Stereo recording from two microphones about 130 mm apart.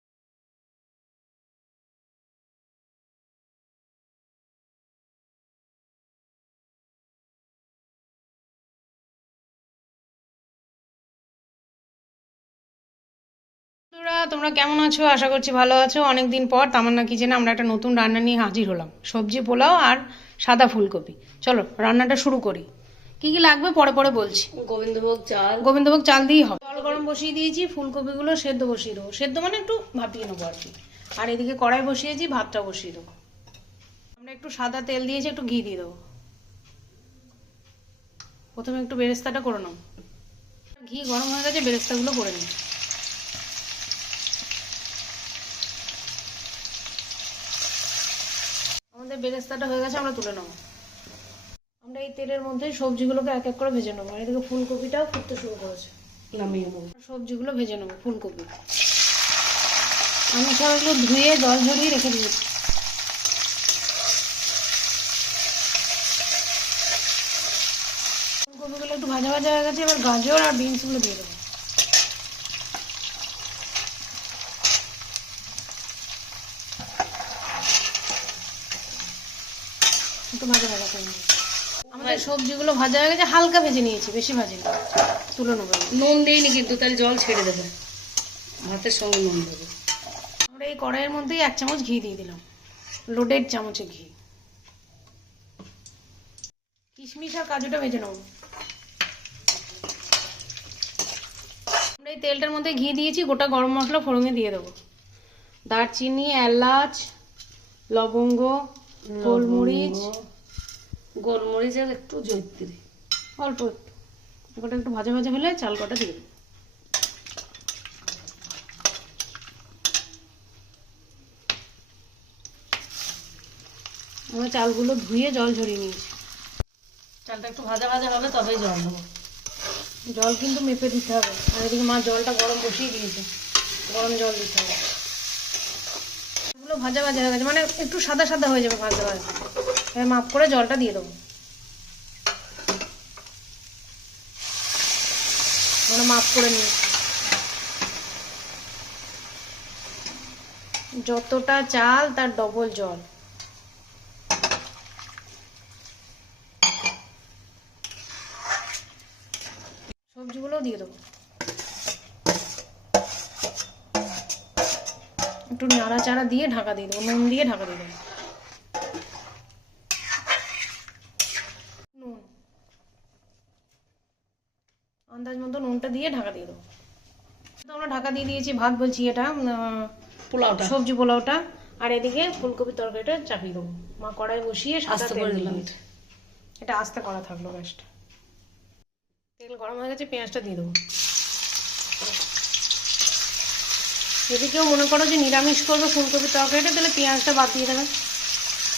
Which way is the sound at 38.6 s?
Centre (ahead or behind).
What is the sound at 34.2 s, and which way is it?
A woman's voice, centre (ahead or behind).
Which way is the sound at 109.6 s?
35° right (ahead or behind).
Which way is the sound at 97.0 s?
5° left (ahead or behind).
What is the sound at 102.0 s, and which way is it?
A woman's voice, centre (ahead or behind).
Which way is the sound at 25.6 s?
5° right (ahead or behind).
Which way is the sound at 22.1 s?
5° right (ahead or behind).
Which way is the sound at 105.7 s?
20° right (ahead or behind).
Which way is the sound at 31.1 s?
Centre (ahead or behind).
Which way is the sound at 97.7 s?
5° left (ahead or behind).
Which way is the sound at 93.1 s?
Centre (ahead or behind).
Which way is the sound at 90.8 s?
Centre (ahead or behind).